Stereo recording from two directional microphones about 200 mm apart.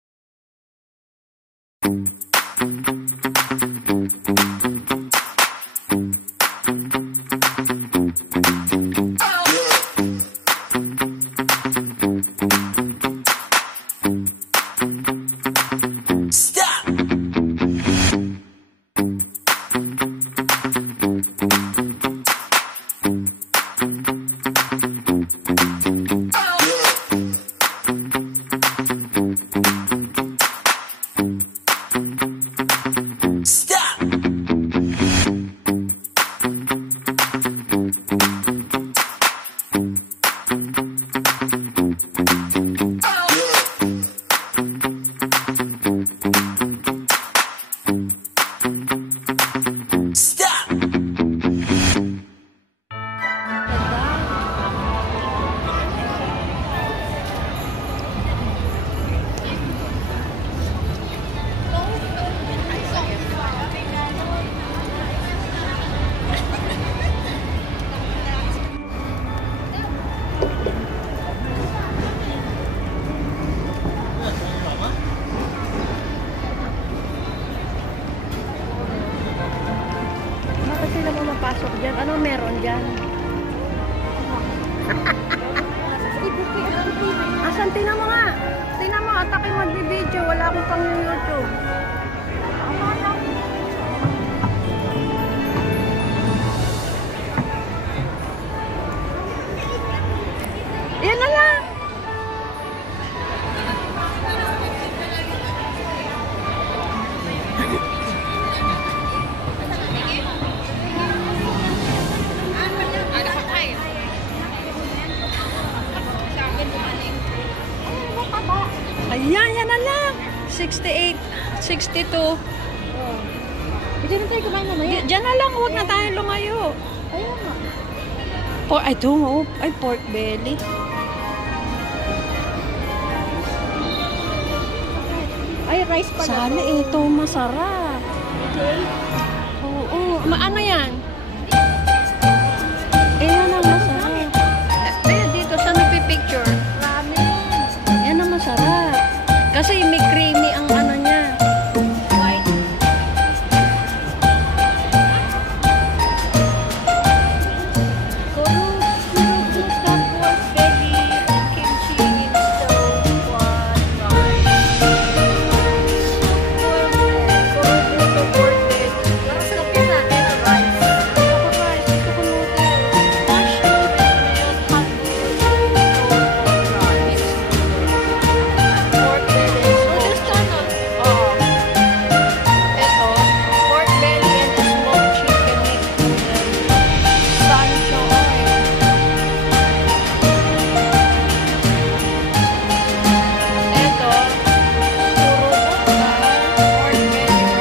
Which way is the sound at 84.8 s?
15° left (ahead or behind).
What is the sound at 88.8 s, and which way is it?
Music, 15° left (ahead or behind).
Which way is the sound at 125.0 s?
10° left (ahead or behind).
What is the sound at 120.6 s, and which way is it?
Music, 10° left (ahead or behind).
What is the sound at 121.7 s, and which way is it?
A woman's voice, 10° left (ahead or behind).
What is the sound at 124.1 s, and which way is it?
Speech, 25° right (ahead or behind).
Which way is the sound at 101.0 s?
5° left (ahead or behind).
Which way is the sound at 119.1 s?
5° left (ahead or behind).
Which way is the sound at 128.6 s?
5° left (ahead or behind).